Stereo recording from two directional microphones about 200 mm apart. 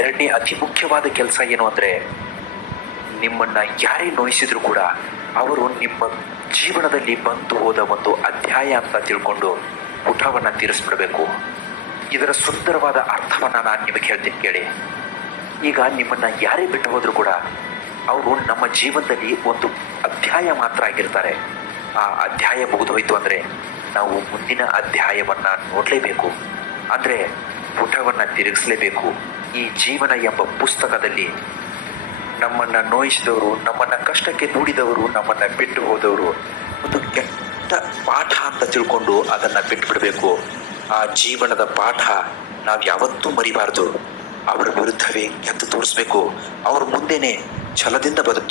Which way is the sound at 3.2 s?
45° left (ahead or behind).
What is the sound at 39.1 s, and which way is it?
Speech, 40° left (ahead or behind).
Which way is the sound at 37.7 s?
45° left (ahead or behind).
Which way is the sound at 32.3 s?
40° left (ahead or behind).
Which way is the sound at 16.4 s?
40° left (ahead or behind).